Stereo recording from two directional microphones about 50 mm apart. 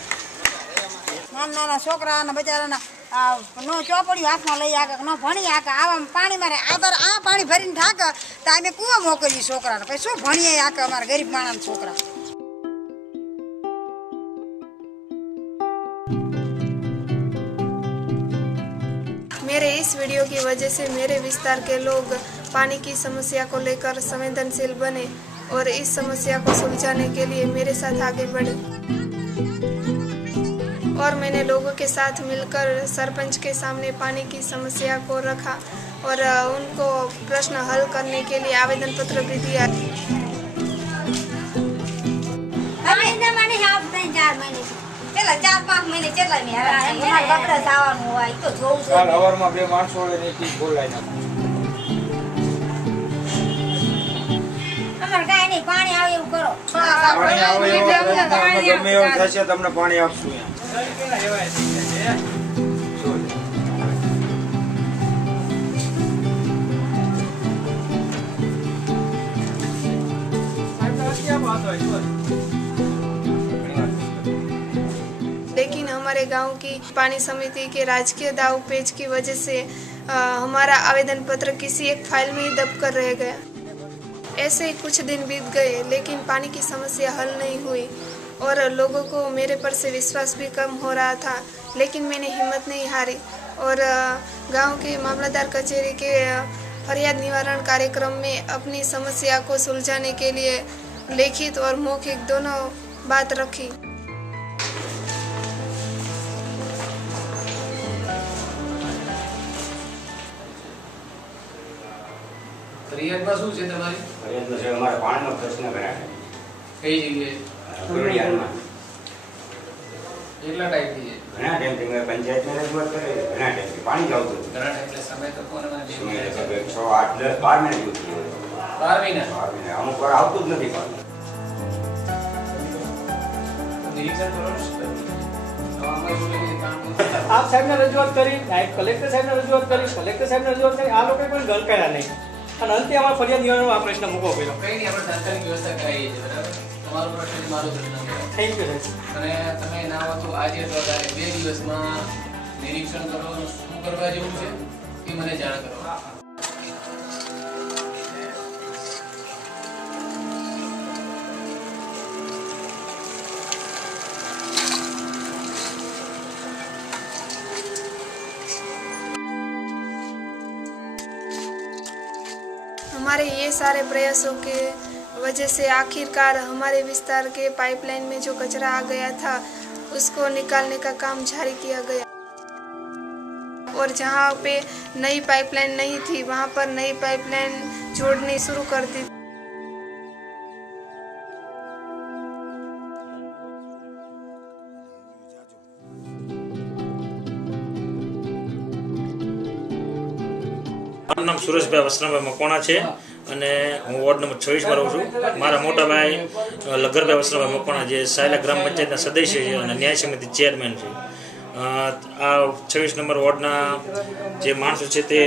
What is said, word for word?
નાના નાના છોકરાના બચારાના નો ચોપડીઓ હાથમાં લઈ આકે ન ભણી આકે આવા પાણીમાં આદર આ પાણી ભરીને ઠાકે તો અમે કૂવો મોકલીએ છોકરાને પછી શું ભણીએ આકે અમારા ગરીબ માણસના છોકરા. मेरे इस वीडियो की वजह से मेरे विस्तार के लोग पानी की समस्या को लेकर संवेदनशील बने और इस समस्या को सुलझाने के लिए मेरे साथ आगे बढ़े और मैंने लोगों के साथ मिलकर सरपंच के सामने पानी की समस्या को रखा और उनको प्रश्न हल करने के लिए आवेदन पत्र भी दिया. પેલા ચાર પાંચ મહિને કેટલા મે કપડા સાવાનું હોય તો જોઉં છે હવારમાં બે માણસો ને કી બોલાય ના અમાર કાઈ નહીં પાણી આવે એવું કરો પાણી આવે એવું ગમે એવું થશે તમને પાણી આપશું लेकिन हमारे गांव की पानी समिति के राजकीय दाव पेच की वजह से आ, हमारा आवेदन पत्र किसी एक फाइल में ही दब कर रह गया. ऐसे ही कुछ दिन बीत गए लेकिन पानी की समस्या हल नहीं हुई और लोगों को मेरे पर से विश्वास भी कम हो रहा था. लेकिन मैंने हिम्मत नहीं हारी और गांव के मामलतदार कचहरी के फरियाद निवारण कार्यक्रम में अपनी समस्या को सुलझाने के लिए लिखित और मौखिक दोनों बात रखी. ફરિયાદમાં શું છે તમારી? ફરિયાદમાં છે અમારે પાણીનો પ્રશ્ન કર્યા છે. કઈ જગ્યાએ? ગુરડિયામાં. કેટલા ટાઈમથી છે? ઘણા ટાઈમથી મેં પંચાયતને રજૂઆત કરી, ઘણા ટાઈમથી પાણી જ આવતું. ઘણા ટાઈમ એટલે સમય તો કોને મને સમય એટલે છ આઠ દસ બાર મહિના જેવું થયું. બાર મહિના? બાર મહિના. અમુક વાર આવતું જ નથી પાણી. નિરીક્ષણ કરો આપ સાહેબને રજૂઆત કરી, નાયબ કલેક્ટર સાહેબને રજૂઆત કરી, કલેક્ટર સાહેબને રજૂઆત કરી, આ લોકો પણ ગલ કર્યા નહીં અને અંતે અમારા ફરિયાદ નિવારણનો આ પ્રશ્ન મૂકવો પડ્યો. કઈ નહીં, આપણે તાત્કાલિક વ્યવસ્થા કરાવીએ છીએ, બરાબર? તમારો પ્રશ્ન મારો પ્રશ્ન છે. થેન્ક યુ સાહેબ. અને તમે ના હો તો આજે અથવા બે દિવસમાં નિરીક્ષણ કરવાનું શું કરવા જેવું છે એ મને જાણ કરો. हमारे ये सारे प्रयासों के वजह से आखिरकार हमारे विस्तार के पाइपलाइन में जो कचरा आ गया था उसको निकालने का काम जारी किया गया और जहाँ पे नई पाइपलाइन नहीं थी वहाँ पर नई पाइपलाइन जोड़नी शुरू कर दी. મારું નામ સુરેશભાઈ વસરાભાઈ મકવાણા છે અને હું વોર્ડ નંબર છવ્વીસમાં રહું છું. મારા મોટા ભાઈ લગરભાઈ વસરાભાઈ મકવાણા જે સાયલા ગ્રામ પંચાયતના સદસ્ય છે અને ન્યાય સમિતિ ચેરમેન છે. આ છવ્વીસ નંબર વોર્ડના જે માણસો છે તે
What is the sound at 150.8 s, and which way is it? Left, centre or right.
Mechanisms, right.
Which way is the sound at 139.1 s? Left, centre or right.
Left.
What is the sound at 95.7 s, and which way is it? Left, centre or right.
Music, centre.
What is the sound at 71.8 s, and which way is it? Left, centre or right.
Music, centre.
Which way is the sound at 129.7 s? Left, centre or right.
Centre.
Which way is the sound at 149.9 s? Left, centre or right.
Centre.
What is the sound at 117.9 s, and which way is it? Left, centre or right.
Speech, centre.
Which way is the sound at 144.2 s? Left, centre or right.
Centre.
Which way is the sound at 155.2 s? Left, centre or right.
Centre.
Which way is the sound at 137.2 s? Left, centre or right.
Left.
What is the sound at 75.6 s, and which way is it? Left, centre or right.
A woman's voice, centre.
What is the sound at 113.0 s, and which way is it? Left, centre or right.
A man's voice, centre.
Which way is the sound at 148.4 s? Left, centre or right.
Left.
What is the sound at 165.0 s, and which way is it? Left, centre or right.
Water, centre.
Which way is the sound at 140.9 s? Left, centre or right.
Left.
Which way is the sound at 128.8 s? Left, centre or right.
Centre.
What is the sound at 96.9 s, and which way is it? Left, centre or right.
Speech, centre.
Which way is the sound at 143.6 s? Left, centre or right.
Left.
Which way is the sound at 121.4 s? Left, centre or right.
Centre.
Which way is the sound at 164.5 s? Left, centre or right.
Centre.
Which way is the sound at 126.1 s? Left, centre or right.
Centre.